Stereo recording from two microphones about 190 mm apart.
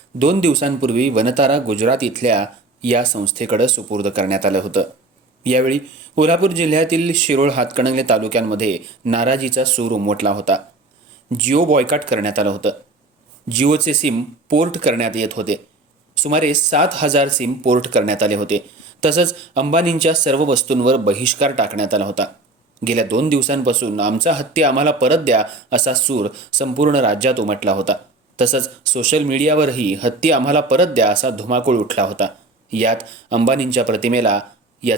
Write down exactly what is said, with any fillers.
दोन दिवसांपूर्वी वनतारा गुजरात इथल्या या संस्थेकडे सुपूर्द करण्यात आलं होतं। यावेळी कोल्हापूर जिल्ह्यातील शिरोळ हातकणंगले तालुक्यांमध्ये नाराजीचा सूर उमटला होता। जिओ बॉयकॉट करण्यात आलं होतं। जिओचे सिम पोर्ट करण्यात येत होते। सुमारे सात हजार सिम पोर्ट करण्यात आले होते। तसंच अंबानींच्या सर्व वस्तूंवर बहिष्कार टाकण्यात आला होता। गेल्या दोन दिवसांपासून आमचा हत्ती आम्हाला परत द्या असा सूर संपूर्ण राज्यात उमटला होता। तसंच सोशल मीडियावरही हत्ती आम्हाला परत द्या असा धुमाकूळ उठला होता। यात अंबानींच्या प्रतिमेला याचा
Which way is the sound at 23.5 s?
40° right (ahead or behind).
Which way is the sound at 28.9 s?
40° right (ahead or behind).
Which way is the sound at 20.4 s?
25° right (ahead or behind).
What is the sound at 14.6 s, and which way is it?
Speech, 35° right (ahead or behind).